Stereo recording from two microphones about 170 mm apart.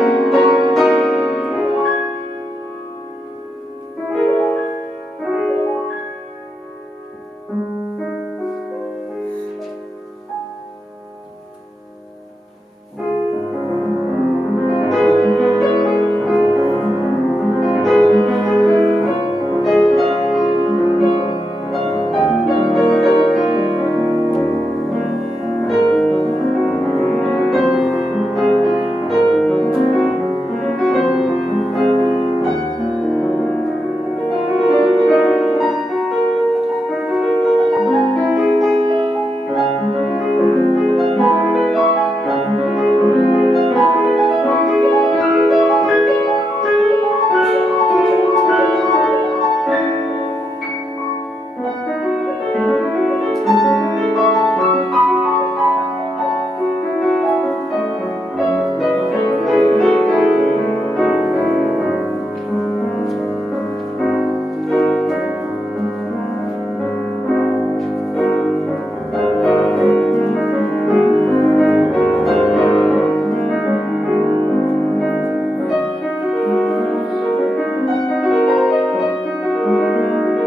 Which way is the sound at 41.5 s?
Centre (ahead or behind).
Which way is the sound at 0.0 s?
Centre (ahead or behind).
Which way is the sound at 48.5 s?
Centre (ahead or behind).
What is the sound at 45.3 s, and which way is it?
Music, centre (ahead or behind).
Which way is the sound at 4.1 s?
Centre (ahead or behind).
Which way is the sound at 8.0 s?
5° right (ahead or behind).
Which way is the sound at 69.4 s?
Centre (ahead or behind).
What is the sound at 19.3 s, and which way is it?
Music, 20° right (ahead or behind).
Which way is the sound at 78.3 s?
Centre (ahead or behind).